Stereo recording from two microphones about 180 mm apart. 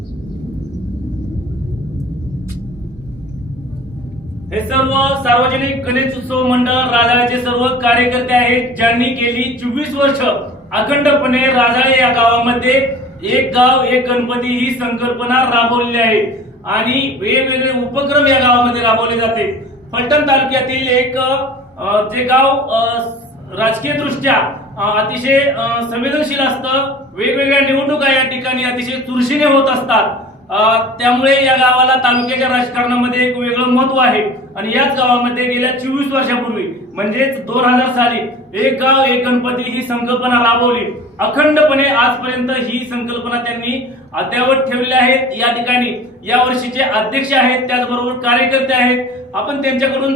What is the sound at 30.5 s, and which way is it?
A man's voice, centre (ahead or behind).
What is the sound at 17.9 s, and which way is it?
A man's voice, 20° right (ahead or behind).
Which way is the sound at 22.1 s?
10° right (ahead or behind).